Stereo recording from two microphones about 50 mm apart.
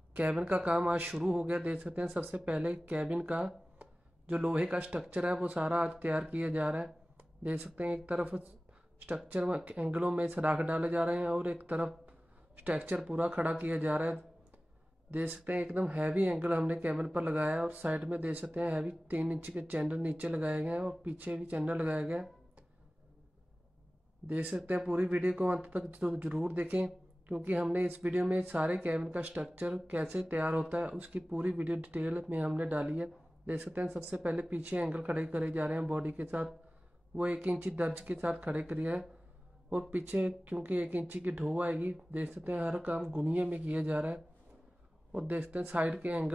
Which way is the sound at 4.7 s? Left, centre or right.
Right.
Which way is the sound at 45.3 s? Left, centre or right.
Right.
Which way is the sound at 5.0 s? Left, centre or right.
Centre.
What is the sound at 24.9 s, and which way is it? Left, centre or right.
Speech, right.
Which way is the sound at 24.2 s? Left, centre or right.
Right.